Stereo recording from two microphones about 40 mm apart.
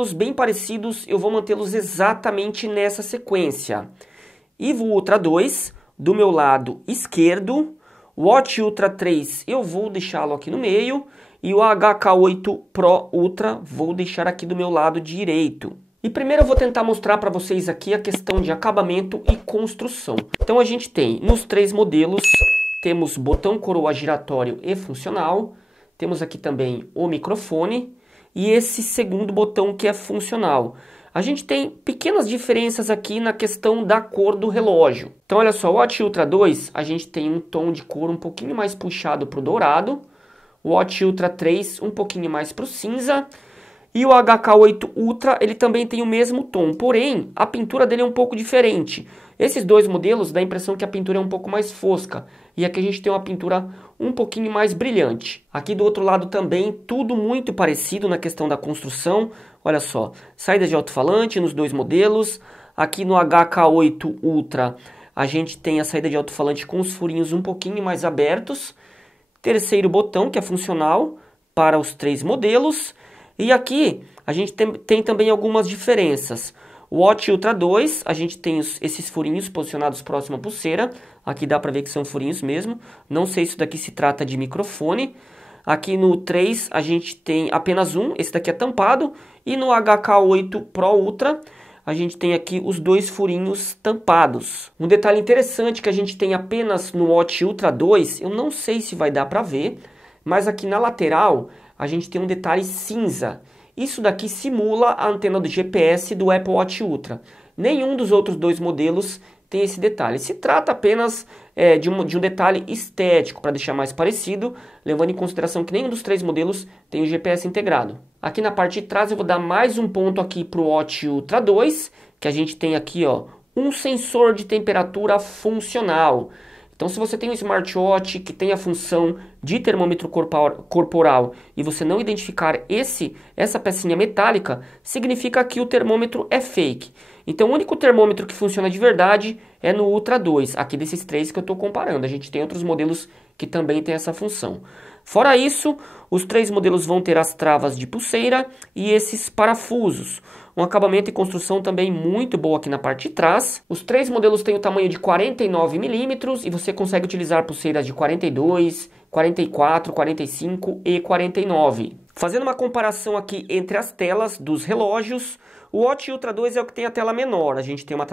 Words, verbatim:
bem parecidos, eu vou mantê-los exatamente nessa sequência. I V U Ultra dois, do meu lado esquerdo, o Watch Ultra três eu vou deixá-lo aqui no meio, e o H K oito Pro Ultra vou deixar aqui do meu lado direito. E primeiro eu vou tentar mostrar para vocês aqui a questão de acabamento e construção. Então a gente tem, nos três modelos, temos botão coroa giratório e funcional, temos aqui também o microfone, e esse segundo botão que é funcional. A gente tem pequenas diferenças aqui na questão da cor do relógio. Então olha só, o Watch Ultra dois, a gente tem um tom de cor um pouquinho mais puxado para o dourado. O Watch Ultra três um pouquinho mais para o cinza. E o H K oito Ultra, ele também tem o mesmo tom, porém a pintura dele é um pouco diferente. Esses dois modelos dá a impressão que a pintura é um pouco mais fosca, e aqui a gente tem uma pintura um pouquinho mais brilhante. Aqui do outro lado também, tudo muito parecido na questão da construção. Olha só, saída de alto-falante nos dois modelos. Aqui no H K oito Ultra a gente tem a saída de alto-falante com os furinhos um pouquinho mais abertos. Terceiro botão, que é funcional para os três modelos. E aqui a gente tem, tem também algumas diferenças. O Watch Ultra dois, a gente tem os, esses furinhos posicionados próximo à pulseira. Aqui dá para ver que são furinhos mesmo. Não sei se isso daqui se trata de microfone. Aqui no três a gente tem apenas um, esse daqui é tampado. E no H K oito Pro Ultra a gente tem aqui os dois furinhos tampados. Um detalhe interessante que a gente tem apenas no Watch Ultra dois, eu não sei se vai dar para ver, mas aqui na lateral a gente tem um detalhe cinza. Isso daqui simula a antena do G P S do Apple Watch Ultra. Nenhum dos outros dois modelos tem esse detalhe. Se trata apenas é, de, um, de um detalhe estético, para deixar mais parecido, levando em consideração que nenhum dos três modelos tem o G P S integrado. Aqui na parte de trás eu vou dar mais um ponto aqui para o Watch Ultra dois, que a gente tem aqui ó, um sensor de temperatura funcional. Então se você tem um smartwatch que tem a função de termômetro corporal e você não identificar esse, essa pecinha metálica, significa que o termômetro é fake. Então o único termômetro que funciona de verdade é no Ultra dois, aqui desses três que eu estou comparando. A gente tem outros modelos que também tem essa função. Fora isso, os três modelos vão ter as travas de pulseira e esses parafusos. Um acabamento e construção também muito boa aqui na parte de trás. Os três modelos têm o tamanho de quarenta e nove milímetros e você consegue utilizar pulseiras de quarenta e dois, quarenta e quatro, quarenta e cinco e quarenta e nove. Fazendo uma comparação aqui entre as telas dos relógios, o Watch Ultra dois é o que tem a tela menor. A gente tem uma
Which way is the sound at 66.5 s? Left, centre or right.
Centre.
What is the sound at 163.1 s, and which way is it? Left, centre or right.
Speech, right.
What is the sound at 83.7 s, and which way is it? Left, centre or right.
Speech, right.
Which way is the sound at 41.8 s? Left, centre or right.
Centre.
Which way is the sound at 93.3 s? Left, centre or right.
Right.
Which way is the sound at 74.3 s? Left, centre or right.
Right.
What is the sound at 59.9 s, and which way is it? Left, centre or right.
Speech, centre.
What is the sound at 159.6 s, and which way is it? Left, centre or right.
Speech, centre.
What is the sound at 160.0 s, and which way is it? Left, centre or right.
Speech, centre.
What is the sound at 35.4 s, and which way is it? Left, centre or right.
Speech, right.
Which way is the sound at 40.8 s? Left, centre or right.
Centre.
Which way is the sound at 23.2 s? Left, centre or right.
Centre.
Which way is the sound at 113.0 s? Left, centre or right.
Centre.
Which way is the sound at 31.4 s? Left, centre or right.
Centre.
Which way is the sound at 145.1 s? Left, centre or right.
Centre.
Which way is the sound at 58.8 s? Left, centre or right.
Centre.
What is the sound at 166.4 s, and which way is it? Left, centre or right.
A woman's voice, right.